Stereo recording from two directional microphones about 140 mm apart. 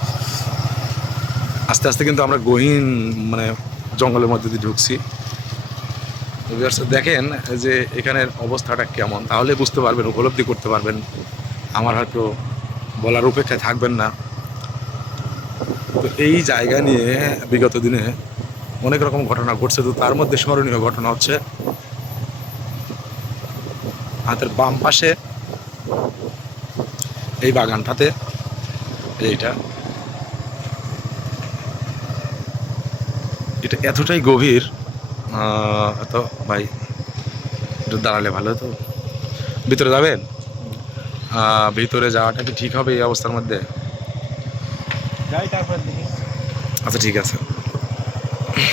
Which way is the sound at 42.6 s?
15° left (ahead or behind).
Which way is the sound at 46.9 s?
20° right (ahead or behind).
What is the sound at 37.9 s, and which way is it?
Speech, centre (ahead or behind).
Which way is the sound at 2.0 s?
20° left (ahead or behind).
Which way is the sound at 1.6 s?
10° left (ahead or behind).